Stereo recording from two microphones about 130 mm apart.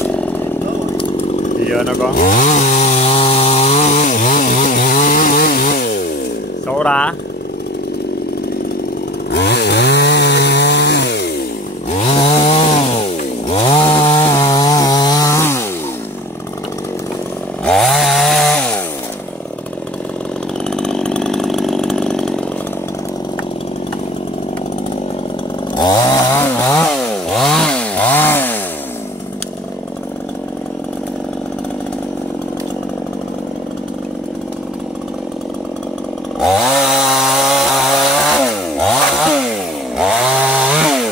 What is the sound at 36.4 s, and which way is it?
Chainsaw, centre (ahead or behind).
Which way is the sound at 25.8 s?
35° left (ahead or behind).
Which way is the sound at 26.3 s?
20° left (ahead or behind).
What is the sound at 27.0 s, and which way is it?
Chainsaw, 5° left (ahead or behind).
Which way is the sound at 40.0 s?
5° right (ahead or behind).